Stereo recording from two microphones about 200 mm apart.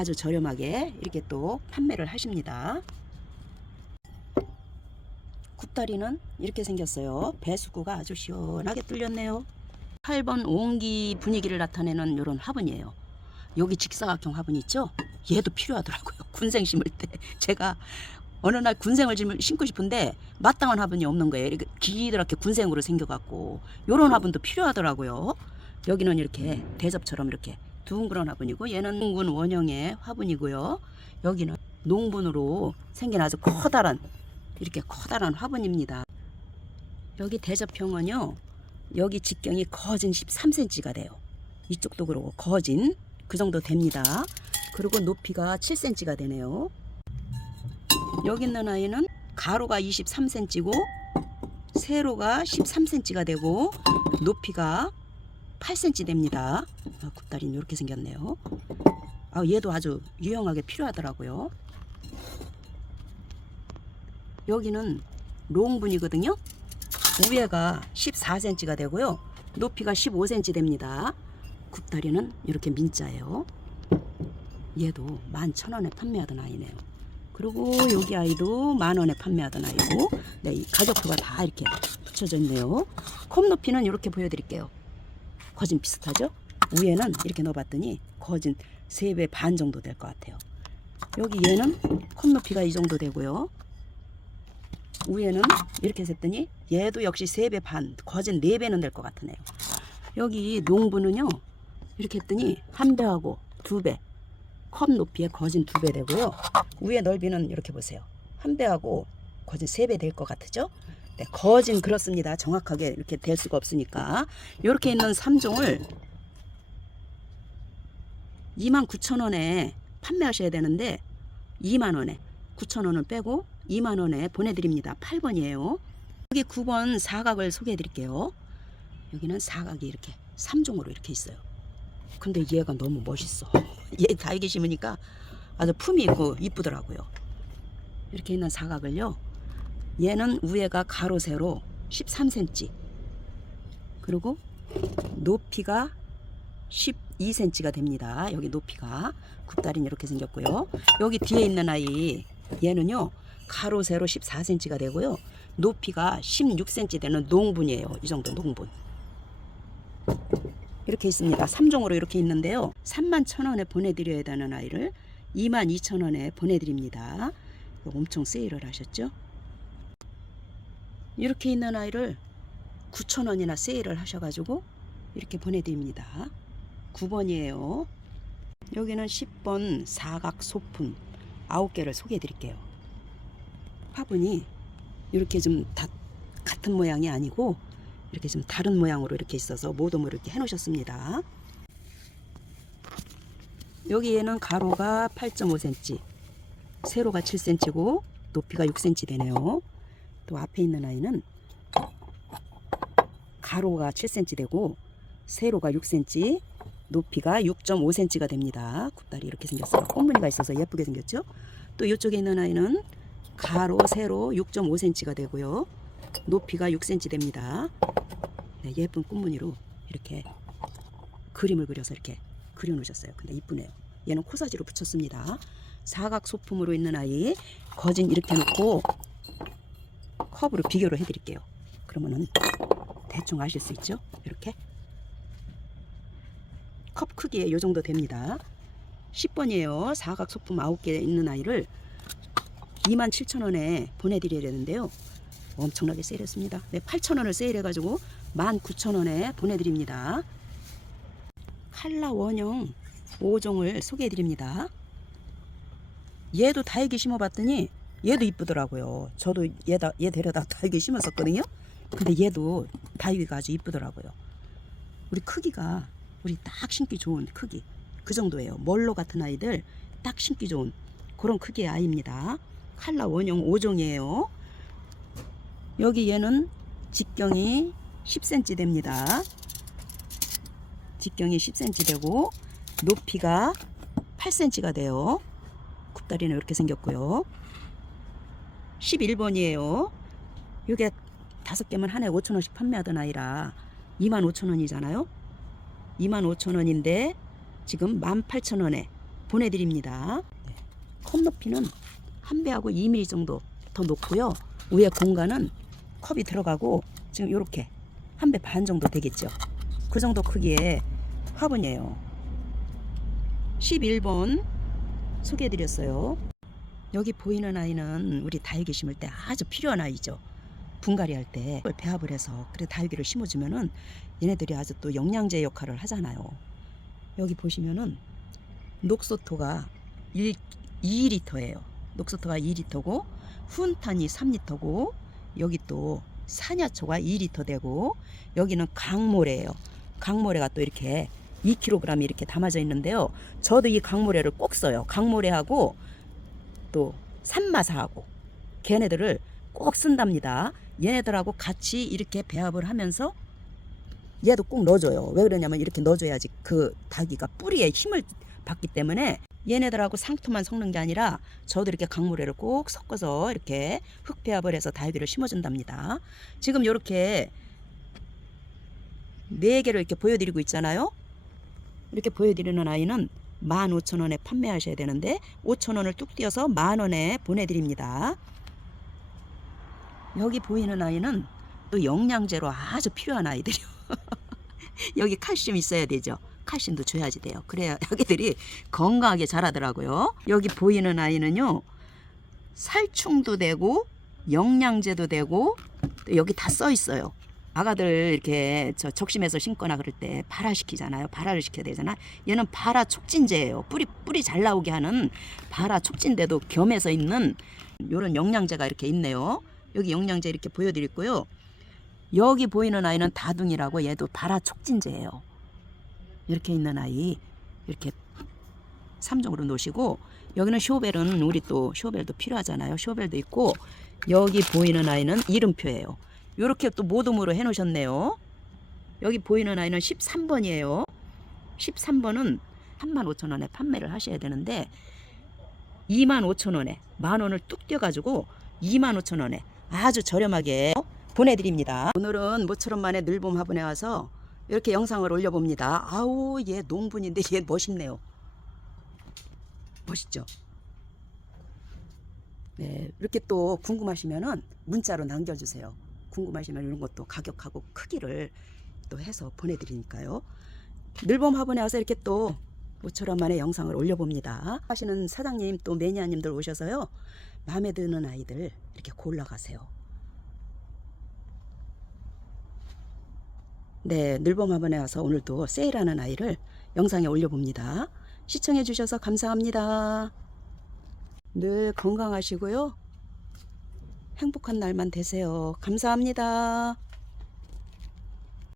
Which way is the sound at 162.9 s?
Centre (ahead or behind).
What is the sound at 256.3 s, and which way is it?
Speech, 5° left (ahead or behind).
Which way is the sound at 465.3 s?
10° right (ahead or behind).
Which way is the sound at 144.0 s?
5° right (ahead or behind).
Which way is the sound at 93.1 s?
5° right (ahead or behind).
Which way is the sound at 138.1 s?
Centre (ahead or behind).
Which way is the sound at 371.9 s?
10° right (ahead or behind).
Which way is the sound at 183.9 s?
10° left (ahead or behind).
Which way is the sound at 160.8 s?
15° left (ahead or behind).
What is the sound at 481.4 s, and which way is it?
Speech, 20° right (ahead or behind).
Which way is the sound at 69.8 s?
5° left (ahead or behind).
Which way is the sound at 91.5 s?
5° left (ahead or behind).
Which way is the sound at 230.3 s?
5° left (ahead or behind).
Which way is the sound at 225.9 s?
10° left (ahead or behind).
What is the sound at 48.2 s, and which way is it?
Speech, centre (ahead or behind).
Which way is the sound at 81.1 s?
20° left (ahead or behind).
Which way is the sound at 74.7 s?
Centre (ahead or behind).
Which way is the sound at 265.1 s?
15° left (ahead or behind).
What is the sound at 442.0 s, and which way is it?
Speech, 5° right (ahead or behind).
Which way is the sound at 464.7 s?
15° right (ahead or behind).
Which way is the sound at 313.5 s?
5° left (ahead or behind).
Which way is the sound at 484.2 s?
Centre (ahead or behind).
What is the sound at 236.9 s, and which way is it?
Speech, 5° right (ahead or behind).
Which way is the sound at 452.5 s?
10° right (ahead or behind).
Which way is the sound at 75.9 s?
30° left (ahead or behind).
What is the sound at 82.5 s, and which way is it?
Speech, 15° left (ahead or behind).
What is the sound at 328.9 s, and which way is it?
Speech, 25° left (ahead or behind).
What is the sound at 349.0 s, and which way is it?
Speech, 5° left (ahead or behind).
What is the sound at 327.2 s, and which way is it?
Speech, 30° left (ahead or behind).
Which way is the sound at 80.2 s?
20° left (ahead or behind).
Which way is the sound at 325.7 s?
Centre (ahead or behind).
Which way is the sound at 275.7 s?
30° left (ahead or behind).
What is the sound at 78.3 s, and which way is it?
Speech, 10° left (ahead or behind).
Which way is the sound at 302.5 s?
5° left (ahead or behind).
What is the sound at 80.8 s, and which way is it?
Speech, 45° left (ahead or behind).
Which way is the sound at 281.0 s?
10° left (ahead or behind).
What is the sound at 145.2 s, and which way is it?
A woman's voice, 15° right (ahead or behind).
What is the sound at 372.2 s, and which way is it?
Speech, 10° right (ahead or behind).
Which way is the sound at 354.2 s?
15° left (ahead or behind).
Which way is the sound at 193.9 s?
Centre (ahead or behind).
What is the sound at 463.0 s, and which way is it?
Speech, 10° left (ahead or behind).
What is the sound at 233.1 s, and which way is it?
Speech, 10° left (ahead or behind).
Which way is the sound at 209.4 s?
5° left (ahead or behind).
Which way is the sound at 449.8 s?
5° left (ahead or behind).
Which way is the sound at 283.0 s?
5° left (ahead or behind).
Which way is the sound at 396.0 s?
5° right (ahead or behind).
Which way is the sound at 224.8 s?
30° left (ahead or behind).